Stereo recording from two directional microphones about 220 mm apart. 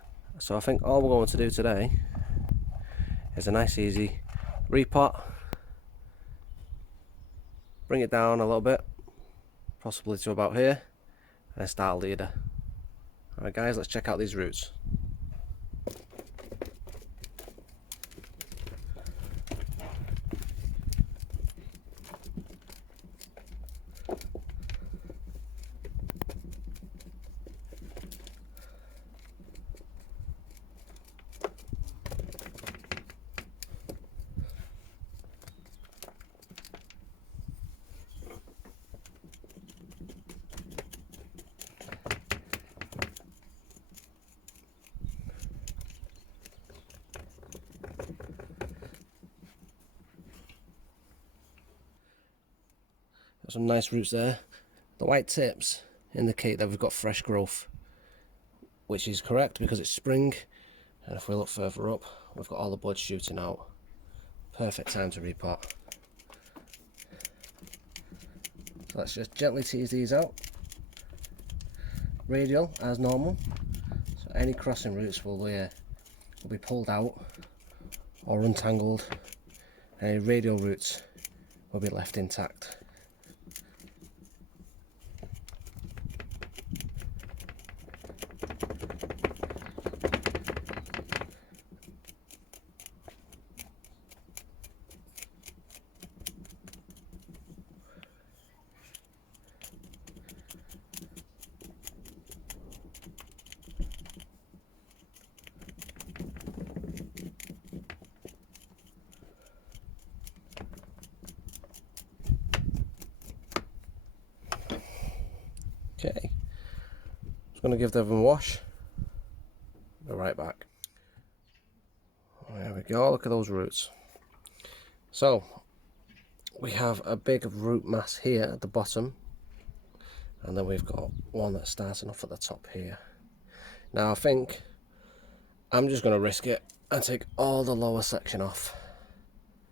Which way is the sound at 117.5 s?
15° right (ahead or behind).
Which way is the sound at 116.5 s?
20° right (ahead or behind).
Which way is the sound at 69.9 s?
50° right (ahead or behind).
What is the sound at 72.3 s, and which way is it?
Speech, 55° right (ahead or behind).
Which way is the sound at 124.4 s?
25° right (ahead or behind).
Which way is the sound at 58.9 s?
25° right (ahead or behind).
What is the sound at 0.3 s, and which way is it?
Speech, 10° right (ahead or behind).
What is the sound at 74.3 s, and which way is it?
Speech, 50° right (ahead or behind).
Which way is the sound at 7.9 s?
10° right (ahead or behind).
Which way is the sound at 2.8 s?
10° right (ahead or behind).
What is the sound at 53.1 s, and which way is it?
Speech, 20° right (ahead or behind).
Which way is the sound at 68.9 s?
55° right (ahead or behind).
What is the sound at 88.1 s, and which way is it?
Patter, 5° right (ahead or behind).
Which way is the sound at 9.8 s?
5° right (ahead or behind).